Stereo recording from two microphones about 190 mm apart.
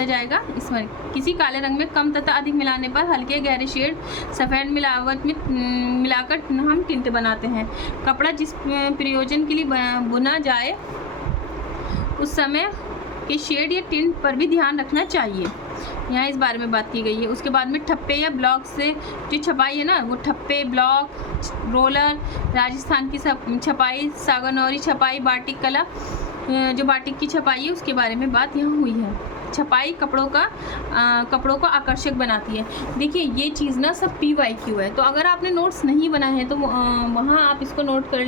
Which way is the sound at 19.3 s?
55° left (ahead or behind).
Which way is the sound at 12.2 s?
60° left (ahead or behind).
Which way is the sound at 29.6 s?
55° left (ahead or behind).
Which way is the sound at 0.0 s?
55° left (ahead or behind).